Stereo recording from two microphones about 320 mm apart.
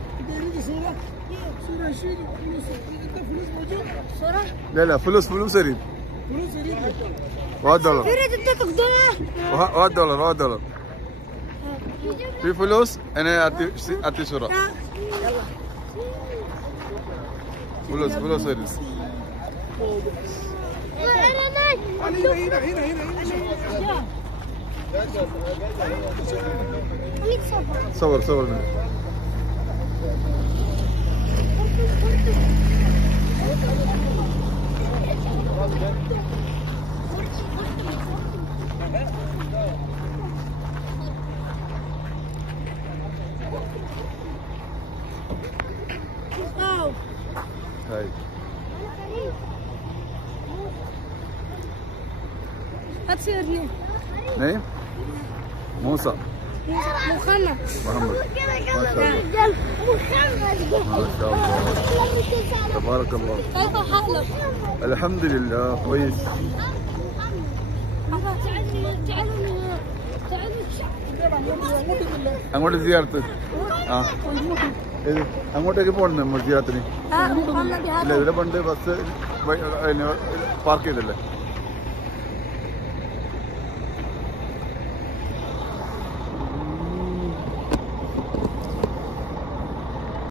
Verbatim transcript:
لا لا فلوس فلوس اريد فلوس اريد واحد دولار اريد اديك دولار واحد دولار واحد دولار في فلوس انا اعطي اعطي صورة يلا فلوس فلوس اريد هنا هنا هنا هنا صور صور مني هاي هتصيرني نعم موسى محمد محمد ما شاء الله ما شاء الله تبارك الله. كيف حالك؟ الحمد لله كويس. അങ്ങോട്ട് സിയാറത്ത് ആ അങ്ങോട്ടേക്ക് പോകണം നമ്മൾ സിയാറത്തിന് ഇല്ല ഇവിടെ പണ്ട് ബസ് പാർക്ക് ചെയ്തല്ലേ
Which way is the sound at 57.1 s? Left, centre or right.
Right.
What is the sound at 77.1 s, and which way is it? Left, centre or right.
Speech, centre.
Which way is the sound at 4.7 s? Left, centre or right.
Centre.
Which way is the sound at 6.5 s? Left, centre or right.
Right.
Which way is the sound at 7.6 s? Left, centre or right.
Centre.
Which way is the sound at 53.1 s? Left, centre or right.
Right.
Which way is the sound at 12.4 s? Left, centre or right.
Centre.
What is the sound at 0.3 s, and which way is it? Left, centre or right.
Speech, right.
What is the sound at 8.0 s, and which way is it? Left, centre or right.
Speech, right.